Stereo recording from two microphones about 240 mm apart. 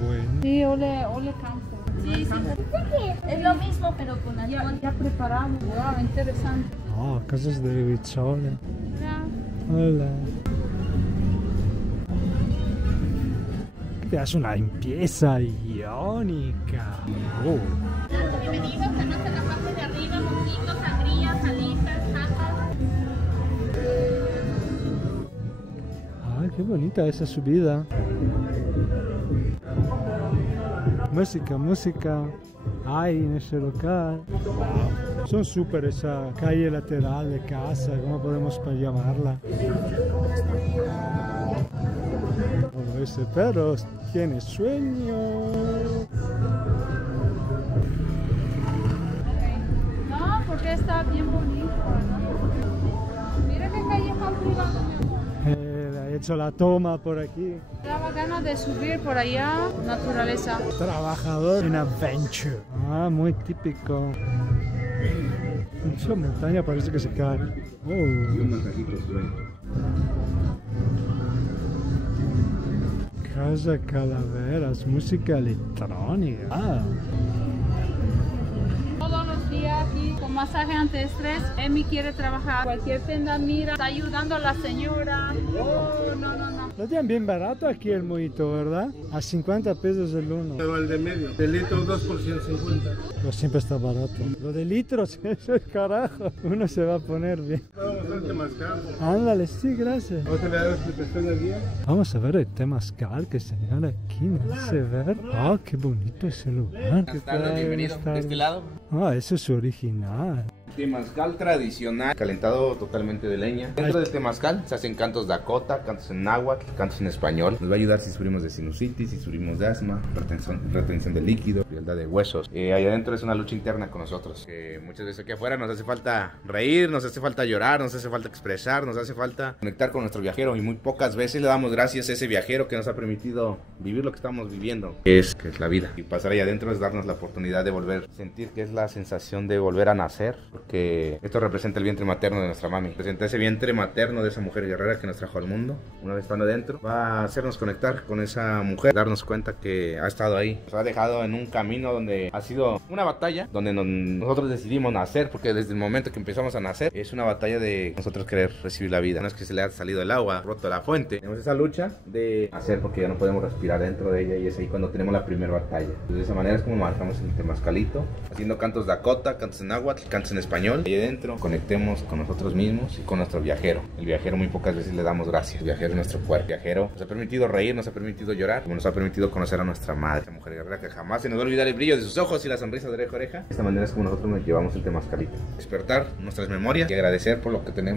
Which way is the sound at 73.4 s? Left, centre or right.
Centre.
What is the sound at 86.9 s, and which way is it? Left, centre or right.
A man's voice, centre.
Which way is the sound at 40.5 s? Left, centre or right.
Centre.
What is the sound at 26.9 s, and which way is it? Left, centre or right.
A man's voice, centre.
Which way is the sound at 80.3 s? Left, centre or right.
Centre.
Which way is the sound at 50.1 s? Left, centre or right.
Centre.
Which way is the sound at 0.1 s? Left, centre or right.
Centre.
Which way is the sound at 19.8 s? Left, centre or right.
Centre.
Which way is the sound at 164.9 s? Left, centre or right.
Centre.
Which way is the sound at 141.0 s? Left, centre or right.
Centre.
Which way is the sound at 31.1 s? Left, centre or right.
Centre.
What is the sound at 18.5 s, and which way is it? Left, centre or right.
Speech, centre.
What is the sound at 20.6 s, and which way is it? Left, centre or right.
Music, centre.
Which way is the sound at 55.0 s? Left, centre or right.
Centre.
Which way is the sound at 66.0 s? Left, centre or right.
Centre.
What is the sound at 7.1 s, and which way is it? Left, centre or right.
Speech, centre.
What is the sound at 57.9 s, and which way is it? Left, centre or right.
A woman's voice, centre.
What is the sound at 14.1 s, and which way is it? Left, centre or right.
Speech, centre.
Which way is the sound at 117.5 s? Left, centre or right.
Centre.